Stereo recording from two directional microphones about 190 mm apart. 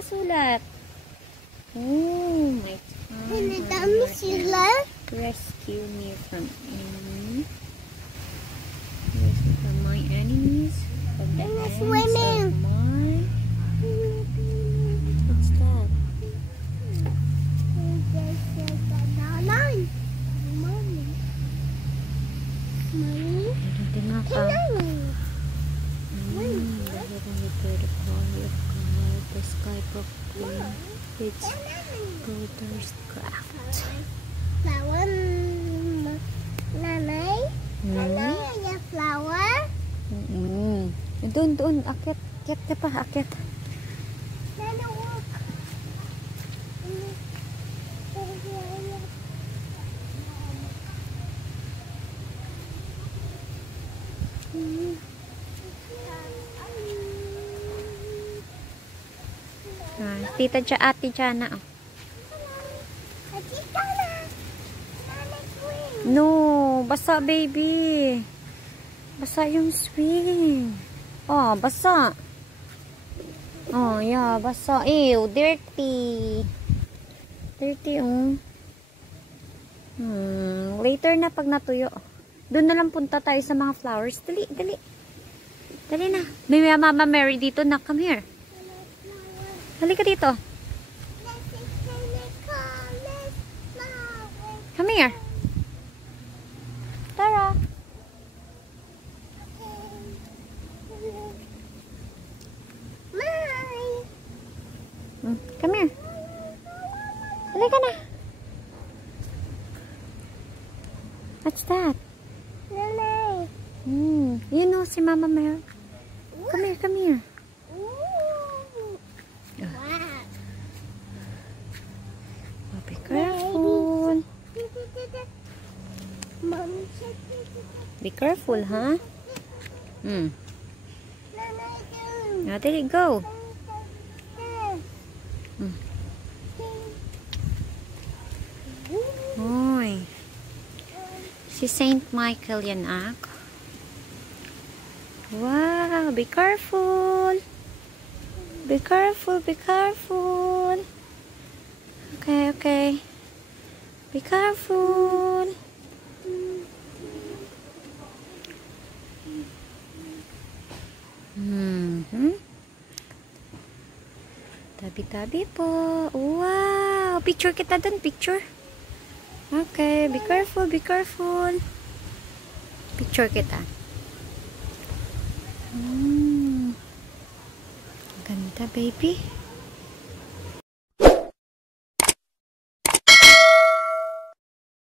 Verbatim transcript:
Sulat. Oh my God. Rescue me from enemy. Rescue from my enemies. From the hands of my. What's that? Dengar apa? The sky proclaims its brother's craft. Flower, nanay, nanay ada flower. Hmm, doon doon akit, akit ka pa akit. Ah, tita Cha, ate Chana. Oh. No, basa baby. Basa yung swing. Oh, basa. Oh, yeah, basa. Ew, dirty. Dirty, oh. Hmm, later na pag natuyo. Doon na lang punta tayo sa mga flowers. Dali, dali. Dali na. May Mama Mary dito na. Come here. Halika dito. Come here. Tara. Hmm, come here. Halika na. What's that? Hmm, you know si Mama Mary. Come here, come here. Be careful. Be careful, huh? Hmm. Now there you go. Hmm. Oy. Si Saint Michael yan, ak. Wow, be careful. Be careful, be careful. Okay, okay. Be careful. Mm-hmm. Tabi-tabi po. Wow! Picture kita dun, picture. Okay, be careful, be careful. Picture kita. Mm. Ganda, baby.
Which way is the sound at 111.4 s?
10° left (ahead or behind).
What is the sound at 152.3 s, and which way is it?
Speech, 5° right (ahead or behind).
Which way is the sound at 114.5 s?
20° left (ahead or behind).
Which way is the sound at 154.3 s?
Centre (ahead or behind).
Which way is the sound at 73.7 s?
10° right (ahead or behind).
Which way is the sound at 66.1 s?
15° left (ahead or behind).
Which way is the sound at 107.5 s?
5° left (ahead or behind).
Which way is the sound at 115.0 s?
Centre (ahead or behind).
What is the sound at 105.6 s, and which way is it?
Cat, 10° left (ahead or behind).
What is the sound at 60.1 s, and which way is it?
Speech, 5° left (ahead or behind).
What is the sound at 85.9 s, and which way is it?
A woman's voice, centre (ahead or behind).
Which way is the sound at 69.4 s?
10° left (ahead or behind).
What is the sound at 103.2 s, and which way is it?
Cat, centre (ahead or behind).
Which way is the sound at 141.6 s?
5° right (ahead or behind).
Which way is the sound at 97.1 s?
Centre (ahead or behind).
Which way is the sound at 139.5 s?
15° right (ahead or behind).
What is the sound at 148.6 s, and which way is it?
Speech, 5° right (ahead or behind).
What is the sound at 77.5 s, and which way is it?
A woman's voice, 15° left (ahead or behind).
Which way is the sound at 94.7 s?
Centre (ahead or behind).